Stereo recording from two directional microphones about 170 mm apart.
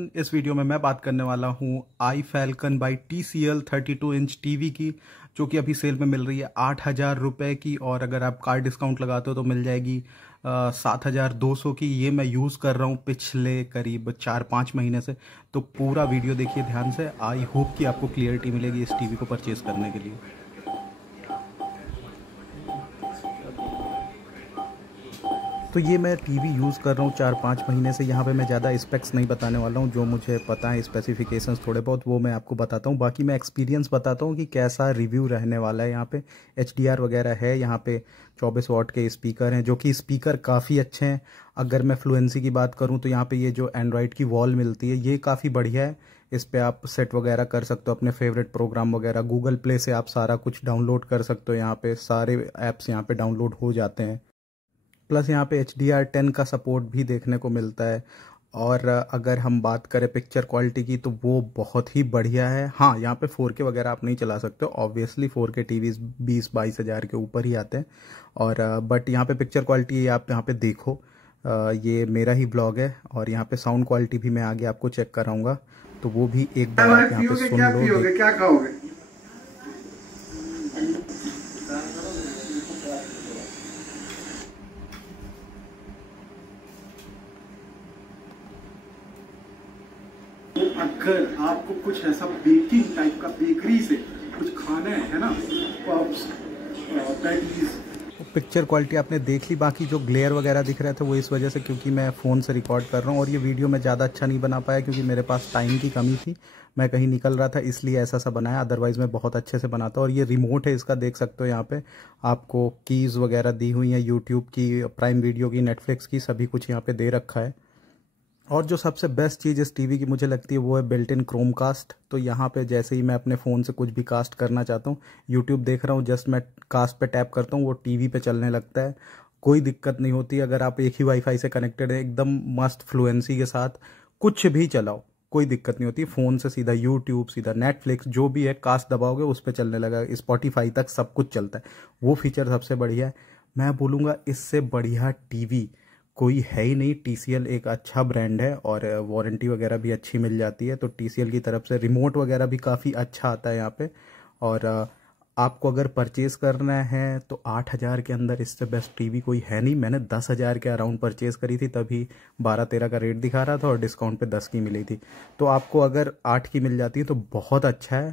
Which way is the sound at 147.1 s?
15° left (ahead or behind).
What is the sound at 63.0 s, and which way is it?
Speech, 20° left (ahead or behind).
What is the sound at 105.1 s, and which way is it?
Speech, 20° left (ahead or behind).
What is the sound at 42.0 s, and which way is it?
Speech, 20° left (ahead or behind).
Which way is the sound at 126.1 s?
20° left (ahead or behind).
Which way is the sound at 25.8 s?
20° left (ahead or behind).